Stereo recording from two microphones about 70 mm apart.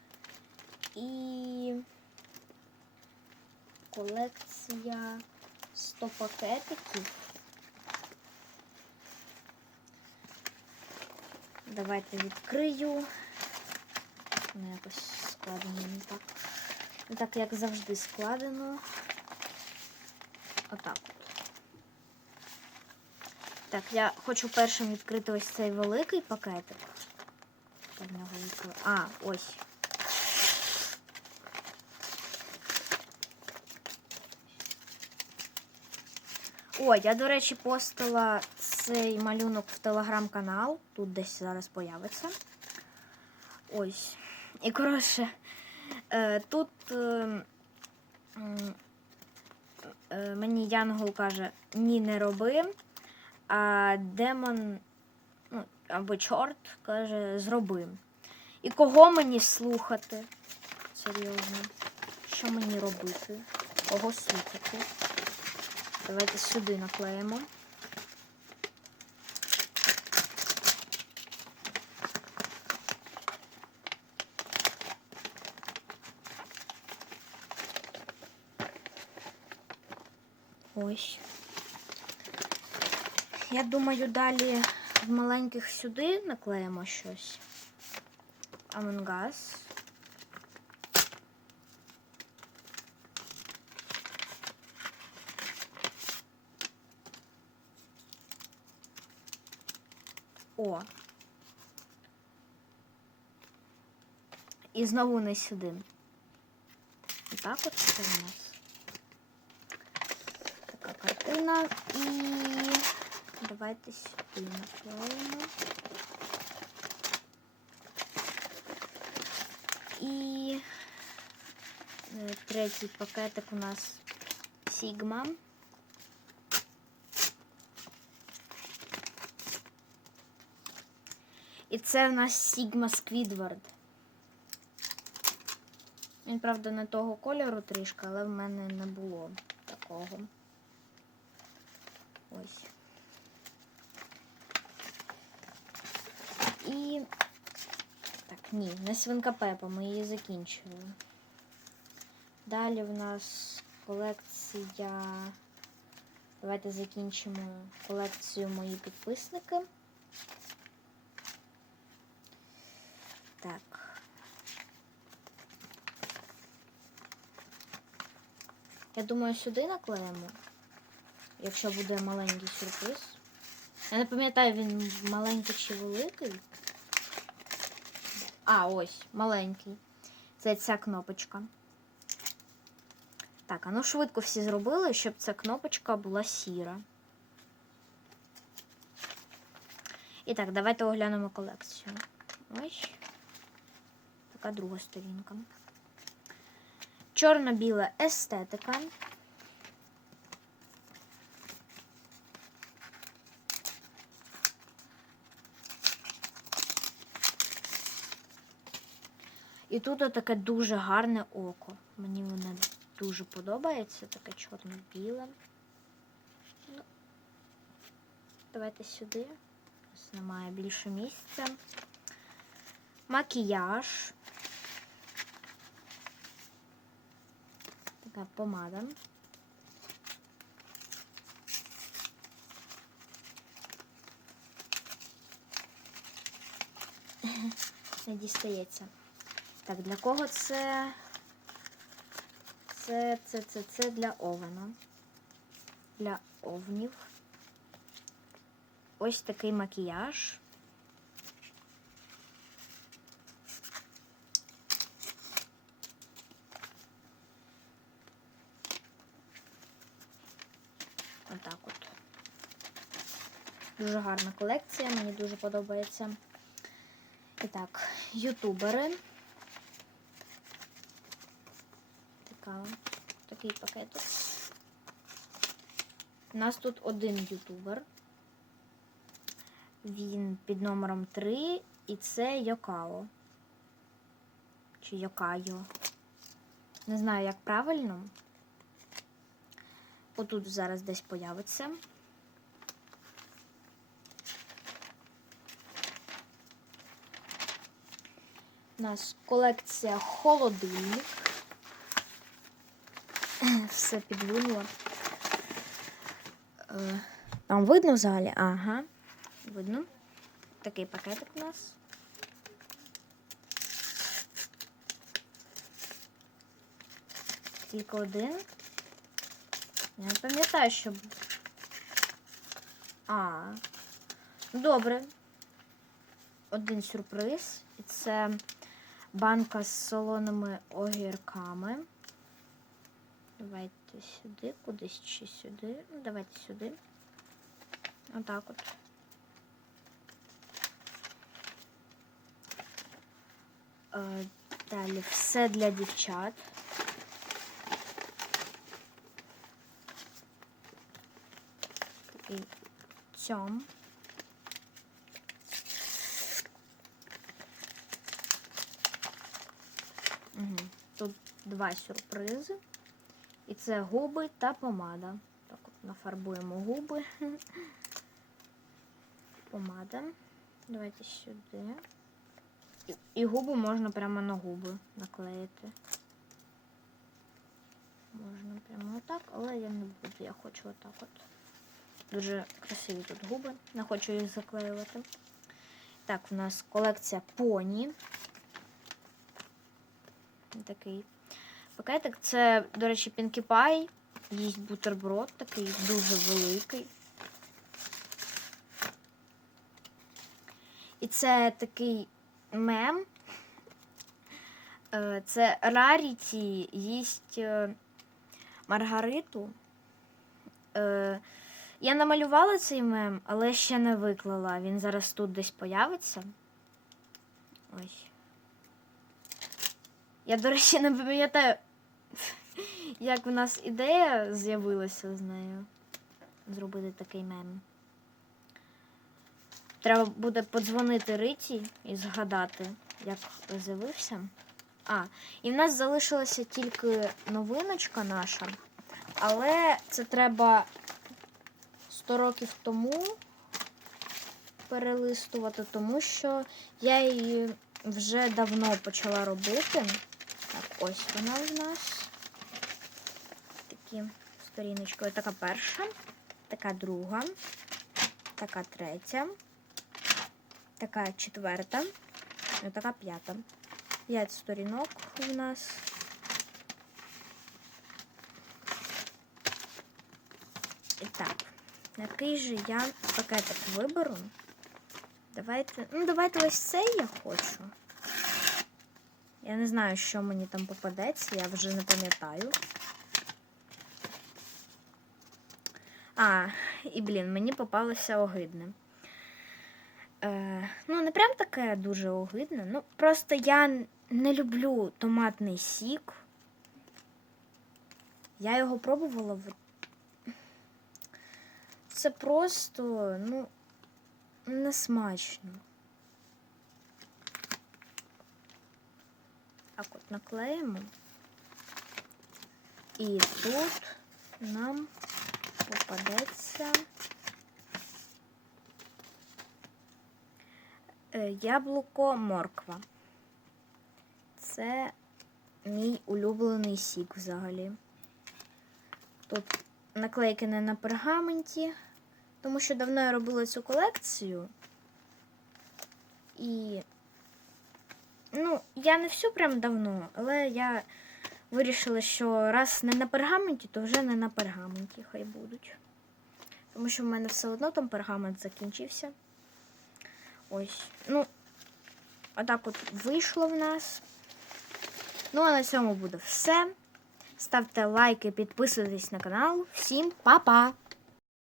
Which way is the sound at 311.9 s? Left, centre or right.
Right.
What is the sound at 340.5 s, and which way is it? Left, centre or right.
Typewriter, right.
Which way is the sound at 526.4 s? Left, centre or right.
Right.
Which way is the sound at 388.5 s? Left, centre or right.
Centre.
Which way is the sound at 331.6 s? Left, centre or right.
Right.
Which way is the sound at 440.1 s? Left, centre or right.
Right.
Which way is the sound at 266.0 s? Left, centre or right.
Right.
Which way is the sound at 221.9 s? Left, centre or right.
Right.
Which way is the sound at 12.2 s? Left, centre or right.
Right.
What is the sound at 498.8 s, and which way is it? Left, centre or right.
Speech, right.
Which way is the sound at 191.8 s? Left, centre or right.
Right.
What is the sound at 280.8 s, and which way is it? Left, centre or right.
Speech, right.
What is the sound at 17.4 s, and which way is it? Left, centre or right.
Speech, right.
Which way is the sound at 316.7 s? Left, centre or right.
Right.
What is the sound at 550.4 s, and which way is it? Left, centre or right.
Speech, right.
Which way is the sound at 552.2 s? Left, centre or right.
Right.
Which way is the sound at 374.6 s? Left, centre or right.
Right.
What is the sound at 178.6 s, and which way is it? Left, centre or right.
Speech, right.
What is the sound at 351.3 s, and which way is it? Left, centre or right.
Crumpling, right.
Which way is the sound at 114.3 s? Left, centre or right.
Centre.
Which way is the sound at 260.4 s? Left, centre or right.
Right.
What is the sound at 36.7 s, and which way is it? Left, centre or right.
Speech, right.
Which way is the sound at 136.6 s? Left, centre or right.
Right.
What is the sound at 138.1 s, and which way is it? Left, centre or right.
Speech, right.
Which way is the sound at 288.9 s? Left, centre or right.
Right.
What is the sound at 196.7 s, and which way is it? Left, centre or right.
A woman's voice, centre.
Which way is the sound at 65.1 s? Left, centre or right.
Right.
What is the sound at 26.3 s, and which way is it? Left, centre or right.
Speech, right.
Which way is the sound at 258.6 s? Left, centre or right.
Right.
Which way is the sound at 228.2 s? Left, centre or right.
Right.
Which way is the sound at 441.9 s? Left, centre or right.
Right.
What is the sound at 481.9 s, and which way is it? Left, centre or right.
Typewriter, right.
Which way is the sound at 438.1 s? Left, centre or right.
Right.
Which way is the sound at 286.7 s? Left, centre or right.
Right.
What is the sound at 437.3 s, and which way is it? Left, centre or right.
Speech, right.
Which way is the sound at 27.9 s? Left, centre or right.
Right.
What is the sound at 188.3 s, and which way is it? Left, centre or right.
Shuffling cards, right.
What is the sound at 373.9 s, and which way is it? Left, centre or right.
Speech, centre.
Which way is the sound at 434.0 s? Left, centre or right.
Centre.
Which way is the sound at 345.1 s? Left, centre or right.
Right.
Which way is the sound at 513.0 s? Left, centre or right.
Right.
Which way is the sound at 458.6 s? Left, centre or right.
Right.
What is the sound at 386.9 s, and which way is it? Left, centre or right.
A woman's voice, right.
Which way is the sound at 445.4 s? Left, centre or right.
Right.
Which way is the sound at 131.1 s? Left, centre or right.
Right.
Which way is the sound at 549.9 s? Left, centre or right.
Right.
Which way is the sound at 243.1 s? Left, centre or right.
Right.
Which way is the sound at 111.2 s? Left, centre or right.
Right.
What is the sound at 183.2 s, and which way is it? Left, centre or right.
Speech, right.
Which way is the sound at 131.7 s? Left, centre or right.
Right.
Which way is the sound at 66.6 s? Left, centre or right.
Right.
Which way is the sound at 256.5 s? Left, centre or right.
Right.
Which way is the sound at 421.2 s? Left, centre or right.
Right.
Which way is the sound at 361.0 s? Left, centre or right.
Right.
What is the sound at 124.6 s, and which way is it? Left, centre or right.
Speech, right.